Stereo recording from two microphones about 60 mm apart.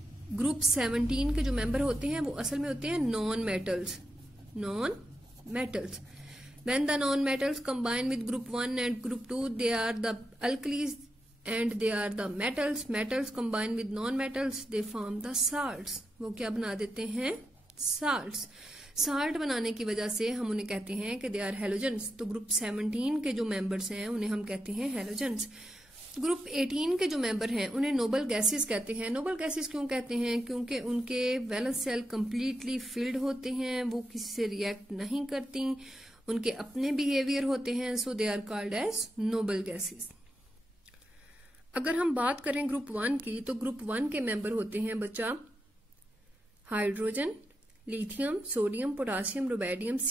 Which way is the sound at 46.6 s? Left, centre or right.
Right.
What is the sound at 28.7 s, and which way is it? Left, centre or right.
A woman's voice, right.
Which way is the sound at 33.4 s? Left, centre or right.
Centre.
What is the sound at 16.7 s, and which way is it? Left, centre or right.
A woman's voice, centre.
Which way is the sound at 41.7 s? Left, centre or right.
Right.